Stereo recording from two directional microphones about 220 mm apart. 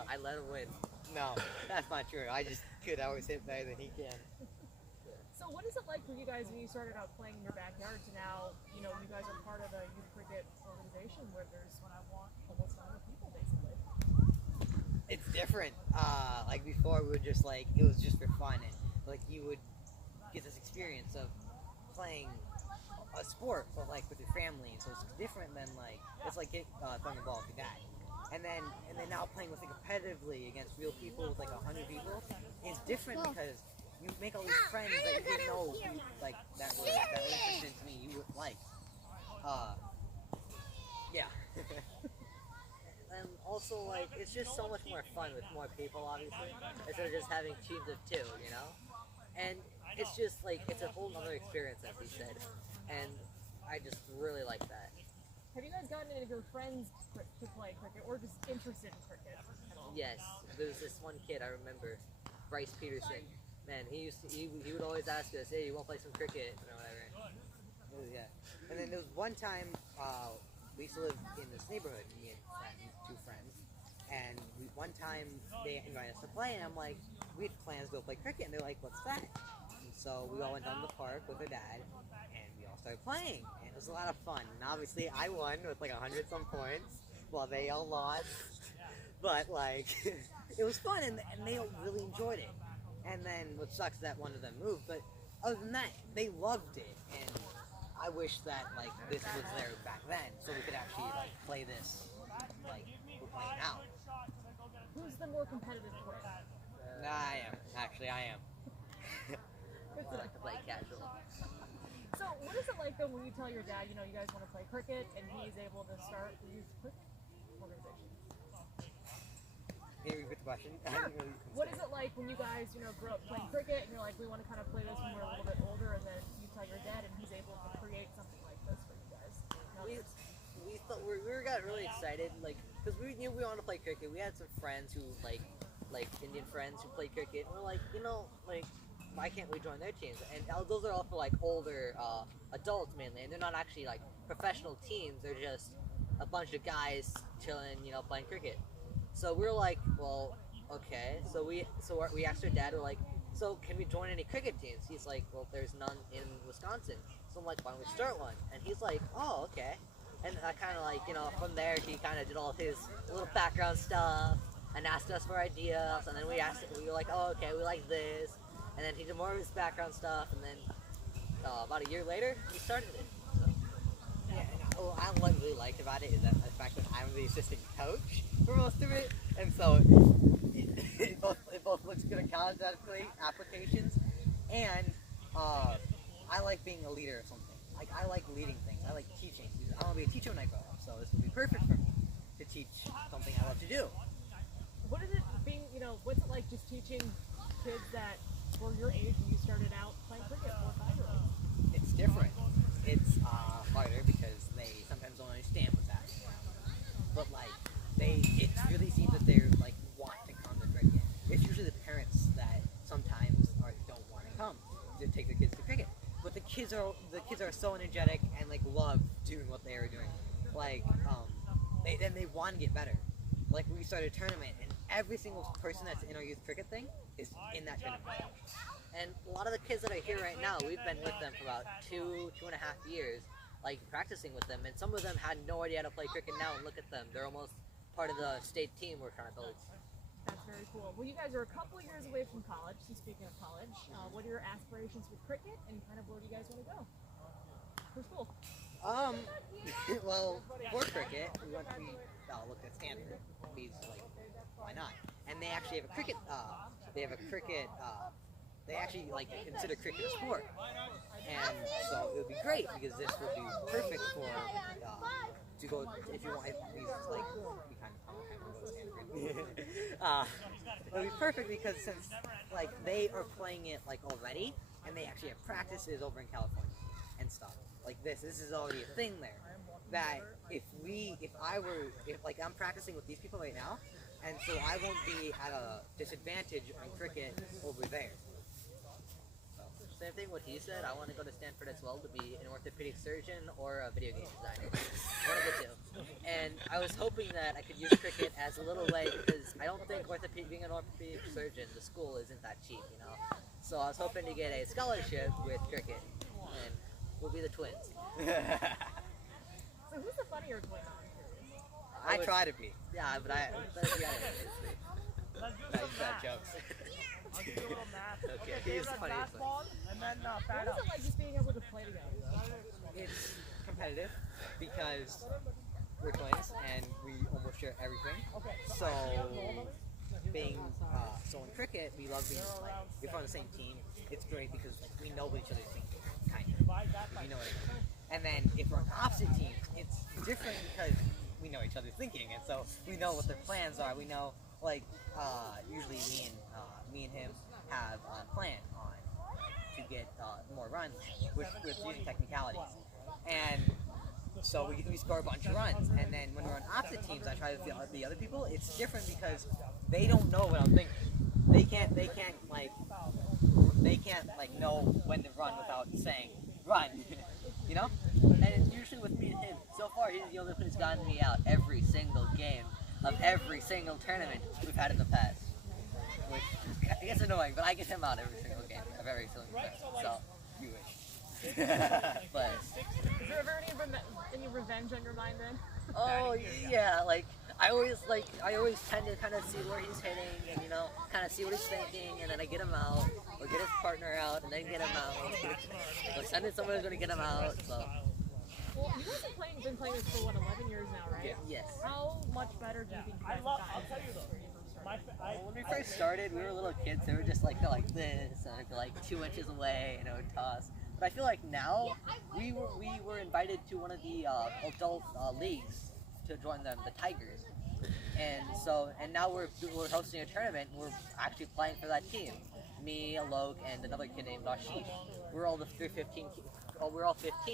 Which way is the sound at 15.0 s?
10° left (ahead or behind).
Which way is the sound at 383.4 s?
10° right (ahead or behind).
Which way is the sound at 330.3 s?
5° left (ahead or behind).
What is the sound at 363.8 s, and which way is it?
Speech, 10° left (ahead or behind).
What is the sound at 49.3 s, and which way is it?
Speech, 5° left (ahead or behind).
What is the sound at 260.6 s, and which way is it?
Speech, 25° right (ahead or behind).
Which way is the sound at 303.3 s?
Centre (ahead or behind).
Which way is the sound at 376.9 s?
5° left (ahead or behind).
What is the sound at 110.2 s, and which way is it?
Speech, 5° left (ahead or behind).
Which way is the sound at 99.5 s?
10° left (ahead or behind).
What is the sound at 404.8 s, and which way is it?
Speech, 5° right (ahead or behind).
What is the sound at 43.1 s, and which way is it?
Speech, 10° left (ahead or behind).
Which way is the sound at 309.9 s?
10° right (ahead or behind).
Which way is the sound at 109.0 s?
5° left (ahead or behind).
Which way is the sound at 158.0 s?
5° left (ahead or behind).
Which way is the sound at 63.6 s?
5° left (ahead or behind).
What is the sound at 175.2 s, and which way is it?
Speech, 10° left (ahead or behind).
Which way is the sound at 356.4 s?
5° left (ahead or behind).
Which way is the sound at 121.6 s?
10° right (ahead or behind).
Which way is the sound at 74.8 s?
10° left (ahead or behind).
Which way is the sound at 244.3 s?
10° right (ahead or behind).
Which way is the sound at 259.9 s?
40° right (ahead or behind).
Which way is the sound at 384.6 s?
15° right (ahead or behind).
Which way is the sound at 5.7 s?
15° right (ahead or behind).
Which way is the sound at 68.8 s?
10° left (ahead or behind).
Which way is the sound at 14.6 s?
25° left (ahead or behind).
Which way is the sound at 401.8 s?
15° right (ahead or behind).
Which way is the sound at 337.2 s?
5° left (ahead or behind).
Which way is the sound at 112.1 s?
10° right (ahead or behind).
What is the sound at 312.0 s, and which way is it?
Speech, 10° left (ahead or behind).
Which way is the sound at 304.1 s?
5° left (ahead or behind).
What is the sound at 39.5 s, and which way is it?
Speech, centre (ahead or behind).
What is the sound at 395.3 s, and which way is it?
Speech, 15° right (ahead or behind).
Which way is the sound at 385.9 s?
5° left (ahead or behind).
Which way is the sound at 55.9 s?
15° right (ahead or behind).